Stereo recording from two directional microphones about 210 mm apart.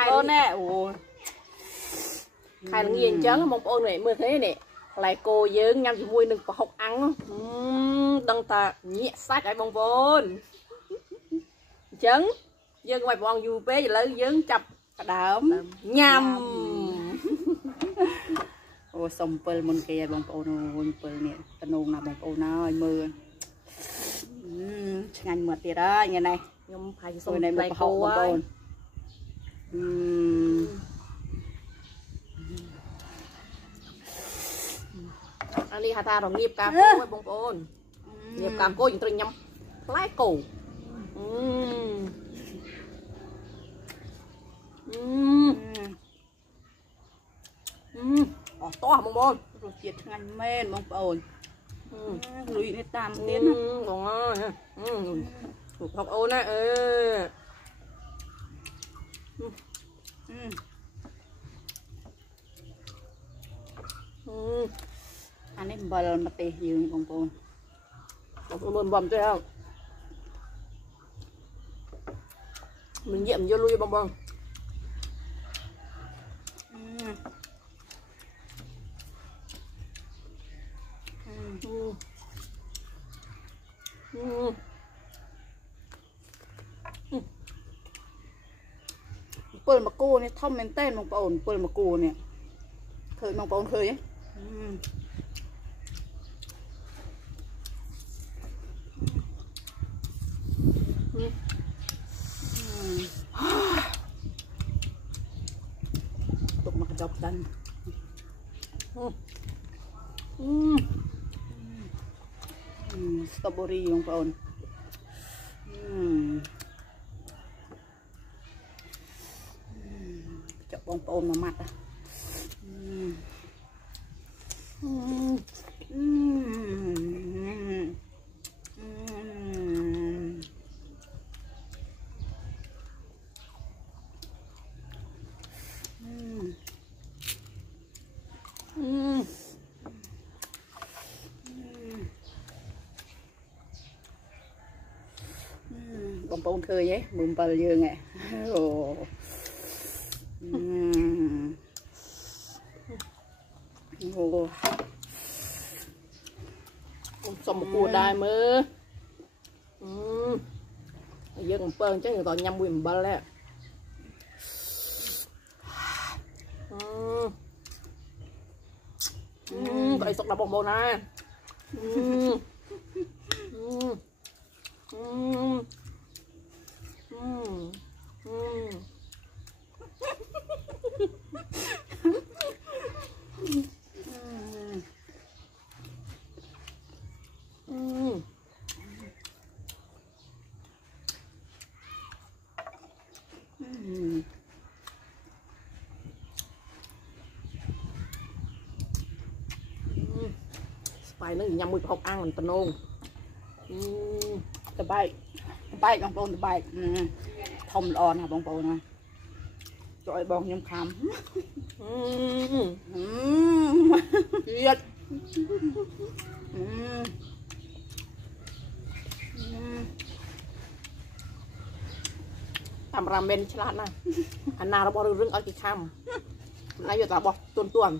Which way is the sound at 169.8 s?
15° left (ahead or behind).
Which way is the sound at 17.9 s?
10° right (ahead or behind).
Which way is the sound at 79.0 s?
10° right (ahead or behind).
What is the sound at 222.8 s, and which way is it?
A woman's voice, 15° left (ahead or behind).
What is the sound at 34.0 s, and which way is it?
Snake, 5° right (ahead or behind).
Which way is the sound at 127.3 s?
10° right (ahead or behind).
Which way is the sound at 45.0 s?
15° left (ahead or behind).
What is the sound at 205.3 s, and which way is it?
Speech, 5° right (ahead or behind).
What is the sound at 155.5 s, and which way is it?
Spray, 10° right (ahead or behind).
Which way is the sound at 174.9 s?
15° left (ahead or behind).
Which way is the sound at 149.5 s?
10° right (ahead or behind).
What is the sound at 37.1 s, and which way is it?
Speech, 15° left (ahead or behind).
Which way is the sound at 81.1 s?
10° right (ahead or behind).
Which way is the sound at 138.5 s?
15° left (ahead or behind).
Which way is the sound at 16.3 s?
15° left (ahead or behind).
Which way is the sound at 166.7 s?
15° left (ahead or behind).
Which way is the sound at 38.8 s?
20° left (ahead or behind).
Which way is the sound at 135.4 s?
15° left (ahead or behind).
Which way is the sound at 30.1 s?
5° right (ahead or behind).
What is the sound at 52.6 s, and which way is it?
A woman's voice, 10° right (ahead or behind).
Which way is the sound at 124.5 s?
10° left (ahead or behind).